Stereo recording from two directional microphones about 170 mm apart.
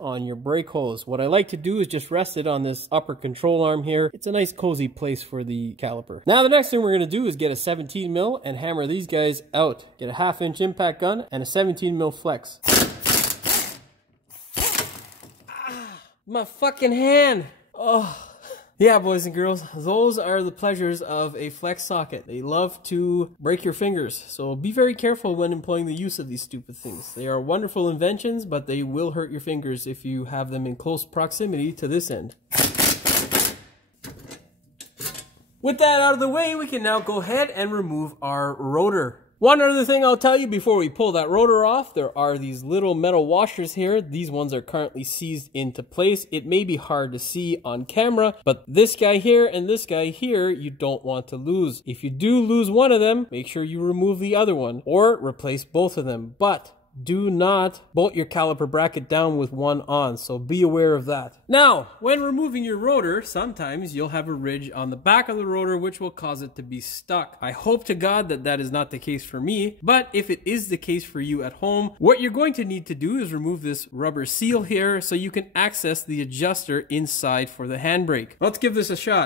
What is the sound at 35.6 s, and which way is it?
Speech, 40° left (ahead or behind).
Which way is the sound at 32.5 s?
25° left (ahead or behind).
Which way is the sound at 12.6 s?
30° left (ahead or behind).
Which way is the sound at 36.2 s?
15° left (ahead or behind).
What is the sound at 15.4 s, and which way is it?
Speech, 65° left (ahead or behind).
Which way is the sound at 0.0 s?
25° right (ahead or behind).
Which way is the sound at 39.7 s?
20° left (ahead or behind).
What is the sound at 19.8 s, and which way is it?
A man's voice, 45° left (ahead or behind).